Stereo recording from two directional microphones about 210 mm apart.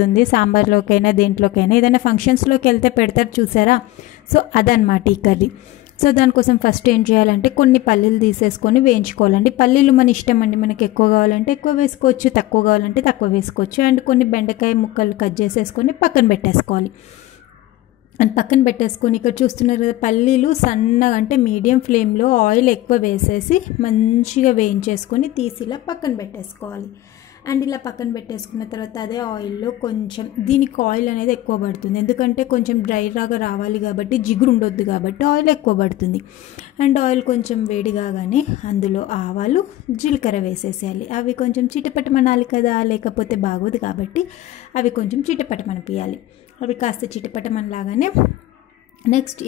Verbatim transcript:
ఉంది. సాంబార్లోకైనా దేంట్లోకైనా ఏదైనా ఫంక్షన్స్లోకి వెళ్తే పెడతారు చూసారా, సో అదనమాట ఈ కర్రీ. సో దానికోసం ఫస్ట్ ఏం చేయాలంటే కొన్ని పల్లీలు తీసేసుకొని వేయించుకోవాలండి. పల్లీలు మన ఇష్టం అండి, మనకి ఎక్కువ కావాలంటే ఎక్కువ వేసుకోవచ్చు, తక్కువ కావాలంటే తక్కువ వేసుకోవచ్చు. అండ్ కొన్ని బెండకాయ ముక్కలు కట్ చేసేసుకొని పక్కన పెట్టేసుకోవాలి. అండ్ పక్కన పెట్టేసుకొని ఇక్కడ చూస్తున్నారు కదా పల్లీలు సన్నగా అంటే మీడియం ఫ్లేమ్లో ఆయిల్ ఎక్కువ వేసేసి మంచిగా వేయించేసుకొని తీసి ఇలా పక్కన పెట్టేసుకోవాలి. అండ్ ఇలా పక్కన పెట్టేసుకున్న తర్వాత అదే ఆయిల్లో కొంచెం దీనికి ఆయిల్ అనేది ఎక్కువ పడుతుంది, ఎందుకంటే కొంచెం డ్రై రాగా రావాలి కాబట్టి, జిగురు ఉండొద్దు కాబట్టి ఆయిల్ ఎక్కువ పడుతుంది. అండ్ ఆయిల్ కొంచెం వేడి కాగానే అందులో ఆవాలు జీలకర్ర వేసేసేయాలి. అవి కొంచెం చిటపటమనాలి కదా, లేకపోతే బాగోదు కాబట్టి అవి కొంచెం చిటపటమనిపియాలి. అవి కాస్త చిటపటమనలాగానే నెక్స్ట్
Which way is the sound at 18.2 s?
35° left (ahead or behind).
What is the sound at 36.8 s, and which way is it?
A woman's voice, 35° left (ahead or behind).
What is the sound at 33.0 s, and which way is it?
A woman's voice, 40° left (ahead or behind).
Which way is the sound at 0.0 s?
45° left (ahead or behind).